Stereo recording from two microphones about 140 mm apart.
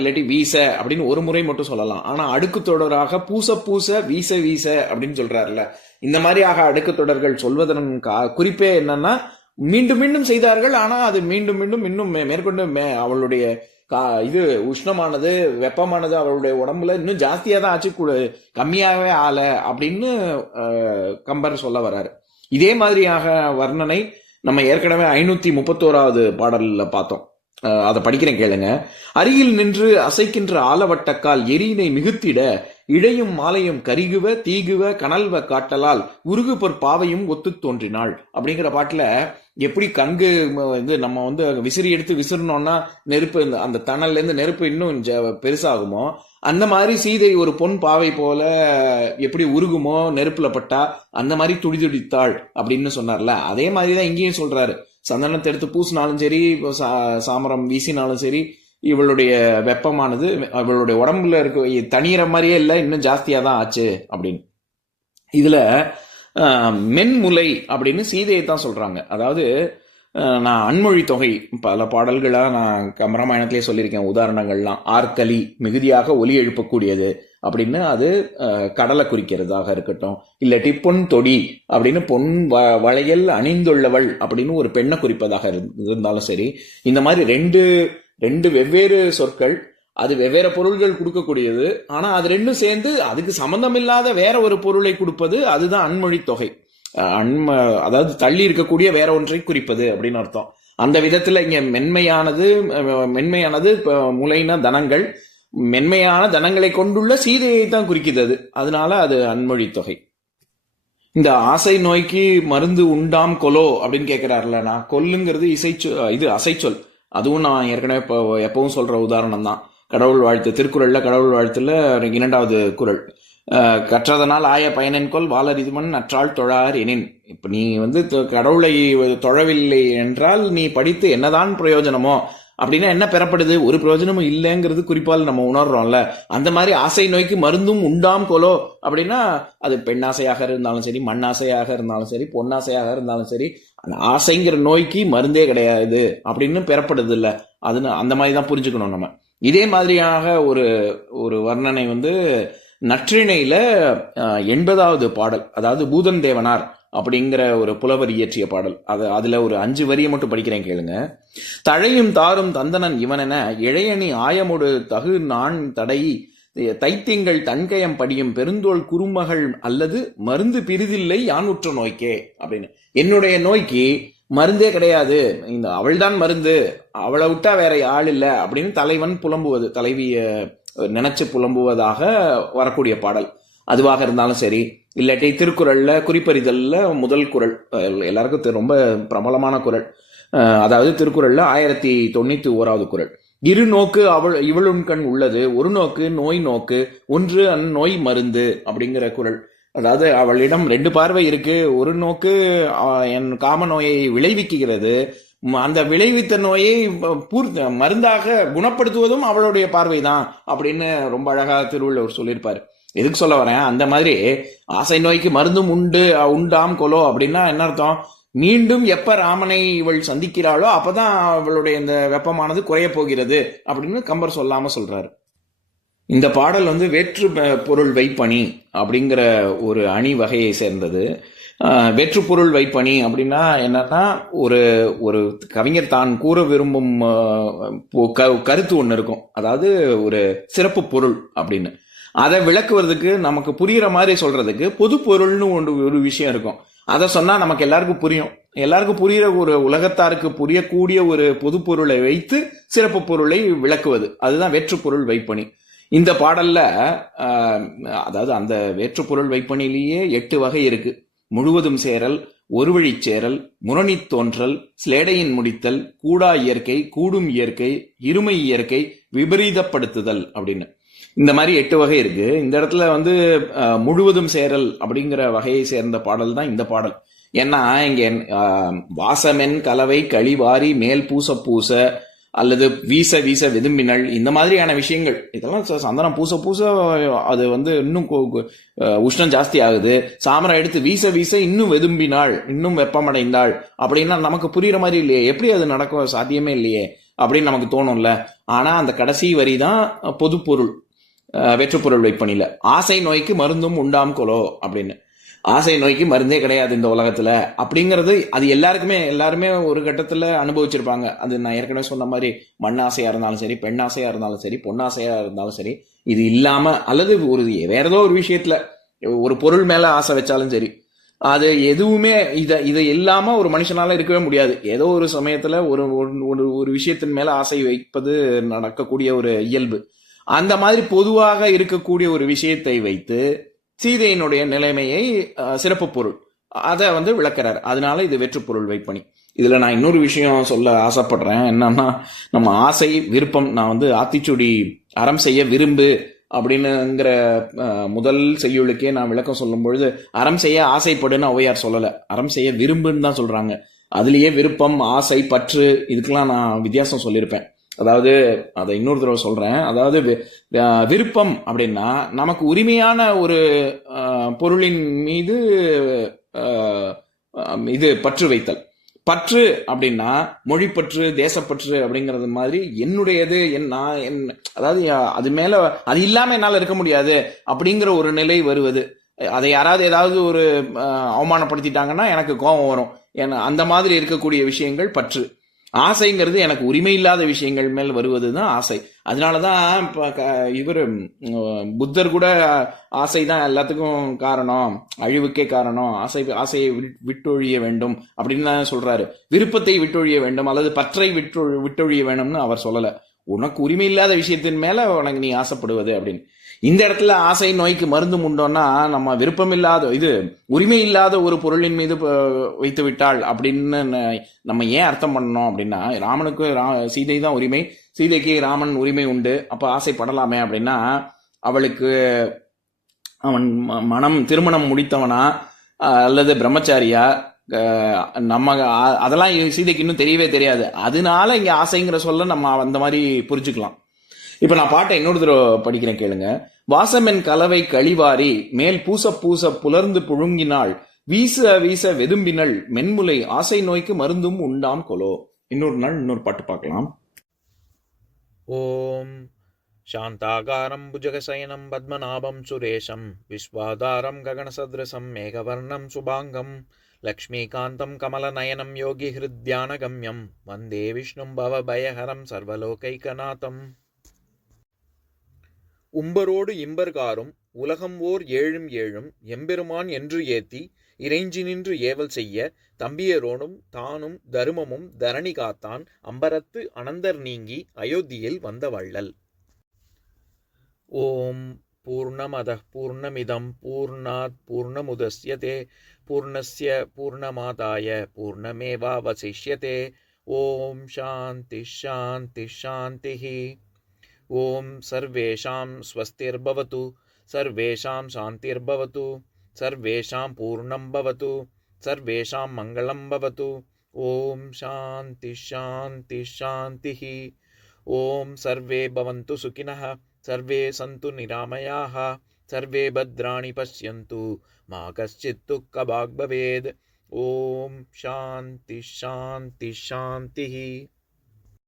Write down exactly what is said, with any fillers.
இல்லாட்டி வீச அப்படின்னு ஒரு முறை மட்டும் சொல்லலாம். ஆனா அடுக்கு தொடராக பூச பூச வீச வீச அப்படின்னு சொல்றாருல, இந்த மாதிரியாக அடுக்கு தொடர்கள் சொல்வதன் குறிப்பே என்னன்னா மீண்டும் மீண்டும் செய்தார்கள். ஆனா அது மீண்டும் மீண்டும் இன்னும் மேற்கொண்டு அவளுடைய இது உஷ்ணமானது வெப்பமானது அவளுடைய உடம்புல இன்னும் ஜாஸ்தியா தான் ஆச்சு, கம்மியாவே ஆல அப்படின்னு கம்பர் சொல்ல வர்றாரு. இதே மாதிரியாக வர்ணனை நம்ம ஏற்கனவே ஐநூத்தி முப்பத்தோராவது பாடல்ல பார்த்தோம். அதை படிக்கிறேன் கேளுங்க. அருகில் நின்று அசைக்கின்ற ஆலவட்டக்கால் எரியினை மிகுத்திட இடையும் மாலையும் கரிகுவ தீகுவ கனல்வ காட்டலால் உருகு பொற் பாவையும் ஒத்து தோன்றினாள் அப்படிங்கிற பாட்டுல எப்படி கங்கு இது நம்ம வந்து விசிறி எடுத்து விசிறணும்னா நெருப்பு அந்த தணல்ல இருந்து நெருப்பு இன்னும் பெருசாகுமோ, அந்த மாதிரி சீதை ஒரு பொன் பாவை போல எப்படி உருகுமோ நெருப்புல பட்டா அந்த மாதிரி துடி துடித்தாள் அப்படின்னு சொன்னார்ல. அதே மாதிரிதான் இங்கேயும் சொல்றாரு. சந்தனத்தை எடுத்து பூசினாலும் சரி, சாமரம் வீசினாலும் சரி, இவளுடைய வெப்பமானது இவளுடைய உடம்புல இருக்க தனியற மாதிரியே இல்லை, இன்னும் ஜாஸ்தியா தான் ஆச்சு அப்படின்னு. இதுல மென்முலை அப்படின்னு சீதையை தான் சொல்றாங்க. அதாவது நான் அன்மொழி தொகை பல பாடல்களா நான் கம்பராமாயணத்திலே சொல்லியிருக்கேன். உதாரணங்கள்லாம் ஆற்களி மிகுதியாக ஒலி எழுப்பக்கூடியது அப்படின்னு அது கடலை குறிக்கிறதாக இருக்கட்டும், இல்லாட்டி பொன் தொடி அப்படின்னு பொன் வளையல் அணிந்துள்ளவள் அப்படின்னு ஒரு பெண்ணை குறிப்பதாக இருந்தாலும் சரி, இந்த மாதிரி ரெண்டு ரெண்டு வெவ்வேறு சொற்கள், அது வெவ்வேறு பொருள்கள் கொடுக்கக்கூடியது. ஆனா அது ரெண்டும் சேர்ந்து அதுக்கு சம்பந்தம் இல்லாத வேற ஒரு பொருளை கொடுப்பது, அதுதான் அன்மொழி தொகை. அன்ம அதாவது தள்ளி இருக்கக்கூடிய வேற ஒன்றை குறிப்பது அப்படின்னு அர்த்தம். அந்த விதத்துல இங்க மென்மையானது மென்மையானது முலைனா தனங்கள், மென்மையான தனங்களை கொண்டுள்ள சீதையை தான் குறிக்கிறது. அதனால அது அன்மொழி தொகை. இந்த ஆசை நோய்க்கு மருந்து உண்டாம் கொலோ அப்படின்னு கேட்கிறாருல, நான் கொல்லுங்கிறது இசை இது அசைச்சொல். அதுவும் நான் ஏற்கனவே எப்பவும் சொல்ற உதாரணம் தான். கடவுள் வாழ்த்து திருக்குறள்ல கடவுள் வாழ்த்துல இரண்டாவது குறள், கற்றதனால் ஆய பயனென்கொல் வாளரிதுமன் நற்றாள் தொழார் எனின். இப்ப நீ வந்து கடவுளை தொழவில்லை என்றால் நீ படித்து என்னதான் பிரயோஜனமோ அப்படின்னா என்ன பெறப்படுது, ஒரு பிரயோஜனமும் இல்லைங்கிறது குறிப்பால் நம்ம உணர்றோம்ல. அந்த மாதிரி ஆசை நோய்க்கு மருந்தும் உண்டாம் கொலோ அப்படின்னா அது பெண்ணாசையாக இருந்தாலும் சரி, மண்ணாசையாக இருந்தாலும் சரி, பொன்னாசையாக இருந்தாலும் சரி, அந்த ஆசைங்கிற நோய்க்கு மருந்தே கிடையாது அப்படின்னு பெறப்படுது இல்ல. அது அந்த மாதிரி தான் புரிஞ்சுக்கணும் நம்ம. இதே மாதிரியாக ஒரு ஒரு வர்ணனை வந்து நற்றிணையில எண்பதாவது பாடல், அதாவது பூதன் தேவனார் அப்படிங்கிற ஒரு புலவர் இயற்றிய பாடல். அது அதுல ஒரு அஞ்சு வரியை மட்டும் படிக்கிறேன் கேளுங்க. தழையும் தாரும் தந்தனன் இவனென இழையணி ஆயமோடு தகு நான் தடையி தைத்தியங்கள் தன்கயம் படியும் பெருந்தோள் குறுமகள் அல்லது மருந்து பிரிதில்லை யான் உற்ற நோய்க்கே அப்படின்னு. என்னுடைய நோய்க்கு மருந்தே கிடையாது, இந்த அவள்தான் மருந்து, அவளை விட்டா வேற ஆள் இல்லை அப்படின்னு தலைவன் புலம்புவது, தலைவிய நினைச்சு புலம்புவதாக வரக்கூடிய பாடல் அதுவாக இருந்தாலும் சரி, இல்லாட்டி திருக்குறள்ல குறிப்பறிதல்ல முதல் குறள் எல்லாருக்கும் ரொம்ப பிரபலமான குறள், அதாவது திருக்குறள்ல ஆயிரத்தி தொண்ணூத்தி ஓராவது குறள், இரு நோக்கு அவள் இவளும் கண் உள்ளது, ஒரு நோக்கு நோய் நோக்கு, ஒன்று அந்நோய் மருந்து அப்படிங்கிற குறள். அதாவது அவளிடம் ரெண்டு பார்வை இருக்கு, ஒரு நோக்கு என் காம நோயை விளைவிக்கிறது, அந்த விளைவித்த நோயை பூர்த்தி மருந்தாக குணப்படுத்துவதும் அவளுடைய பார்வைதான் அப்படின்னு ரொம்ப அழகா திருவள்ளுவர் சொல்லியிருப்பாரு. எதுக்கு சொல்ல வரேன், அந்த மாதிரி ஆசை நோய்க்கு மருந்தும் உண்டு உண்டாம் கொலோ அப்படின்னா என்ன அர்த்தம், மீண்டும் எப்ப ராமனை இவள் சந்திக்கிறாளோ அப்பதான் அவளுடைய இந்த வெப்பமானது குறைய போகிறது அப்படின்னு கம்பர் சொல்லாம சொல்றாரு. இந்த பாடல் வந்து வேற்று பொருள் வைப்பணி அப்படிங்கிற ஒரு அணி வகையை சேர்ந்தது. வேற்று பொருள் வைப்பணி அப்படின்னா என்னன்னா, ஒரு ஒரு கவிஞர் தான் கூற விரும்பும் கருத்து ஒண்ணு இருக்கும், அதாவது ஒரு சிறப்பு பொருள் அப்படின்னு. அதை விளக்குவதற்கு நமக்கு புரியுற மாதிரி சொல்றதுக்கு பொது பொருள்னு ஒன்று ஒரு விஷயம் இருக்கும். அதை சொன்னா நமக்கு எல்லாருக்கும் புரியும். எல்லாருக்கும் புரியுற ஒரு உலகத்தாருக்கு புரியக்கூடிய ஒரு பொது பொருளை வைத்து சிறப்பு பொருளை விளக்குவது, அதுதான் வேற்று பொருள் வைப்பணி. இந்த பாடல்ல அதாவது அந்த வேற்று பொருள் வைப்பணிலேயே எட்டு வகை இருக்கு. முழுவதும் சேரல், ஒரு வழி சேரல், முரணி தோன்றல், ஸ்லேடையின் முடித்தல், கூடா இயற்கை, கூடும் இயற்கை, இருமை இயற்கை, விபரீதப்படுத்துதல் அப்படின்னு இந்த மாதிரி எட்டு வகை இருக்கு. இந்த இடத்துல வந்து முழுவதும் சேரல் அப்படிங்கிற வகையை சேர்ந்த பாடல் தான் இந்த பாடல். ஏன்னா இங்க வாசமென் கலவை களிவாரி மேல் பூச பூச அல்லது வீச வீச விதும்பினள் இந்த மாதிரியான விஷயங்கள், இதெல்லாம் சந்தனம் பூச பூச அது வந்து இன்னும் உஷ்ணம் ஜாஸ்தி ஆகுது. சாமரம் எடுத்து வீச வீச இன்னும் வெதும்பினாள், இன்னும் வெப்பமடைந்தாள் அப்படின்னா நமக்கு புரியுற மாதிரி இல்லையே, எப்படி அது நடக்கும், சாத்தியமே இல்லையே அப்படின்னு நமக்கு தோணும்ல. ஆனா அந்த கடைசி வரி தான் பொது பொருள், வெற்றுப்பொருள் வைப்பணில. ஆசை நோய்க்கு மருந்தும் உண்டாம் கொலோ அப்படின்னு. ஆசை நோய்க்கு மருந்தே கிடையாது இந்த உலகத்துல அப்படிங்கிறது அது எல்லாருக்குமே எல்லாருமே ஒரு கட்டத்துல அனுபவிச்சிருப்பாங்க. அது நான் ஏற்கனவே சொன்ன மாதிரி மண் ஆசையா இருந்தாலும் சரி, பெண் ஆசையா இருந்தாலும் சரி, பொன்னாசையா இருந்தாலும் சரி, இது இல்லாம அல்லது ஒரு வேற ஏதோ ஒரு விஷயத்துல ஒரு பொருள் மேல ஆசை வச்சாலும் சரி, அது எதுவுமே இத இதை இல்லாம ஒரு மனுஷனால இருக்கவே முடியாது. ஏதோ ஒரு சமயத்துல ஒரு ஒரு விஷயத்தின் மேல ஆசை வைப்பது நடக்கக்கூடிய ஒரு இயல்பு. அந்த மாதிரி பொதுவாக இருக்கக்கூடிய ஒரு விஷயத்தை வைத்து சீதையினுடைய நிலைமையை சிறப்பு பொருள் அதை வந்து விளக்குறார். அதனால இது வெற்று பொருள் வைப்பணி. இதுல நான் இன்னொரு விஷயம் சொல்ல ஆசைப்படுறேன். என்னன்னா, நம்ம ஆசை விருப்பம், நான் வந்து ஆத்திச்சூடி அறம் செய்ய விரும்பு அப்படின்னுங்கிற முதல் செய்யுளுக்கே நான் விளக்கம் சொல்லும் பொழுது அறம் செய்ய ஆசைப்படுன்னு ஔவையார் சொல்லல, அறம் செய்ய விரும்புன்னு தான் சொல்றாங்க. அதுலயே விருப்பம், ஆசை, பற்று இதுக்கெல்லாம் நான் வித்தியாசம் சொல்லியிருப்பேன். அதாவது அதை இன்னொரு தடவை சொல்றேன். அதாவது விருப்பம் அப்படின்னா நமக்கு உரிமையான ஒரு பொருளின் மீது இது பற்று வைத்தல். பற்று அப்படின்னா மொழிப்பற்று, தேசப்பற்று அப்படிங்கிறது மாதிரி என்னுடையது, நான் என் அதாவது அது மேல அது இல்லாம என்னால இருக்க முடியாது அப்படிங்கிற ஒரு நிலை வருவது. அதை யாராவது ஏதாவது ஒரு அவமானப்படுத்திட்டாங்கன்னா எனக்கு கோபம் வரும். ஏன்னா அந்த மாதிரி இருக்கக்கூடிய விஷயங்கள் பற்று. ஆசைங்கிறது எனக்கு உரிமை இல்லாத விஷயங்கள் மேல் வருவதுதான் ஆசை. அதனாலதான் இவர் புத்தர் கூட ஆசைதான் எல்லாத்துக்கும் காரணம், அழிவுக்கே காரணம், ஆசை ஆசையை விட்டொழிய வேண்டும் அப்படின்னு தான் சொல்றாரு. விருப்பத்தை விட்டொழிய வேண்டும் அல்லது பற்றை விட்டு விட்டொழிய வேண்டும்னு அவர் சொல்லல. உனக்கு உரிமை இல்லாத விஷயத்தின் மேல உனக்கு நீ ஆசைப்படுவது அப்படின்னு. இந்த இடத்துல ஆசை நோய்க்கு மருந்து உண்டோன்னா நம்ம விருப்பம் இல்லாத இது உரிமை இல்லாத ஒரு பொருளின் மீது வைத்து விட்டாள் அப்படின்னு நம்ம ஏன் அர்த்தம் பண்ணணும் அப்படின்னா, ராமனுக்கு சீதை தான் உரிமை, சீதைக்கு ராமன் உரிமை உண்டு, அப்ப ஆசைப்படலாமே அப்படின்னா அவளுக்கு அவன் மனம் திருமணம் முடித்தவனா அல்லது பிரம்மச்சாரியா நம்ம அதெல்லாம் சீதைக்கு இன்னும் தெரியவே தெரியாது. அதனால இங்க ஆசைங்கிற சொல்ல நம்ம அந்த மாதிரி புரிஞ்சுக்கலாம். இப்ப நான் பாட்டை இன்னொரு தடவை படிக்கிறேன் கேளுங்க. வாசமென் கலவை களிவாரி மேல் பூச பூச புலர்ந்து புழுங்கினாள், வீச வீச வெதும்பினள் மென்முலை ஆசை நோய்க்கு மருந்தும் உண்டாம் கொலோ. இன்னொரு நாள் இன்னொரு பாட்டு பார்க்கலாம். ஓம் சாந்தாகாரம் புஜகசயனம் பத்மநாபம் சுரேஷம் விஸ்வாதாரம் ககனசத்ரசம் மேகவர்ணம் சுபாங்கம் லக்ஷ்மீகாந்தம் கமலநயனம் யோகி ஹிருத்யானகம்யம் வந்தே விஷ்ணும் பவபயஹரம் சர்வலோகைகநாதம். உம்பரோடு இம்பர்காரும் உலகம் ஓர் ஏழும் ஏழும் எம்பெருமான் என்று ஏத்தி இறைஞ்சி நின்று ஏவல் செய்ய தம்பியரோடும் தானும் தருமமும் தரணி காத்தான் அம்பரத்து அனந்தர் நீங்கி அயோத்தியில் வந்த வள்ளல். ஓம் பூர்ணமத பூர்ணமிதம் பூர்ணாத் பூர்ணமுதஸ்யதே பூர்ணஸ்ய பூர்ணமாதாய பூர்ணமேவாவசிஷ்யதே. ஓம் சாந்தி சாந்தி சாந்திஹி. ஓம் சர்வேஷாம் ஸ்வஸ்திர்பவது சர்வேஷாம் சாந்திர்பவது சர்வேஷாம் பூர்ணம் பவது சர்வேஷாம் மங்களம் பவது. ஓம் சாந்தி சாந்தி சாந்திஹி. ஓம் சர்வே பவந்து சுகினஹ சர்வே சந்து நிராமயாஹ சர்வே பத்ராணி பஷ்யந்து மா கஷ்சித் துக்கபாக் பவேத். ஓம் சாந்தி சாந்தி சாந்திஹி.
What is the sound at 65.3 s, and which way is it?
Speech, 40° left (ahead or behind).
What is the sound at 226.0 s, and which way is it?
Speech, 45° left (ahead or behind).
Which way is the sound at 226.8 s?
75° left (ahead or behind).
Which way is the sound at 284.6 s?
55° left (ahead or behind).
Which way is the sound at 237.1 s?
30° left (ahead or behind).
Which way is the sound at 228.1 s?
45° left (ahead or behind).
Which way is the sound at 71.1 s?
40° left (ahead or behind).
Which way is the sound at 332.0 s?
40° left (ahead or behind).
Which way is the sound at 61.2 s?
60° left (ahead or behind).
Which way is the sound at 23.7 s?
45° left (ahead or behind).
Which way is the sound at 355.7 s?
40° left (ahead or behind).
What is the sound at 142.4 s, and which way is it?
Speech, 40° left (ahead or behind).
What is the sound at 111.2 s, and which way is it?
A man's voice, 45° left (ahead or behind).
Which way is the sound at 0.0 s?
45° left (ahead or behind).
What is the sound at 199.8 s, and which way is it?
A man's voice, 80° left.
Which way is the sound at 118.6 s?
40° left (ahead or behind).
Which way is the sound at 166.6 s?
35° left (ahead or behind).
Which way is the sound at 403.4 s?
40° left (ahead or behind).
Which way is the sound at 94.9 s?
45° left (ahead or behind).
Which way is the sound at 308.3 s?
45° left (ahead or behind).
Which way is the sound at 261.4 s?
40° left (ahead or behind).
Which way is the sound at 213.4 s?
40° left (ahead or behind).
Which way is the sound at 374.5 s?
30° left (ahead or behind).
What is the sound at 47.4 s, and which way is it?
Speech, 40° left (ahead or behind).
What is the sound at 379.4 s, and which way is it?
Speech, 35° left (ahead or behind).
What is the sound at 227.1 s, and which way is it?
Speech, 55° left (ahead or behind).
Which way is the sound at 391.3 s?
40° left (ahead or behind).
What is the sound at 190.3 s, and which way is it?
A man's voice, 40° left (ahead or behind).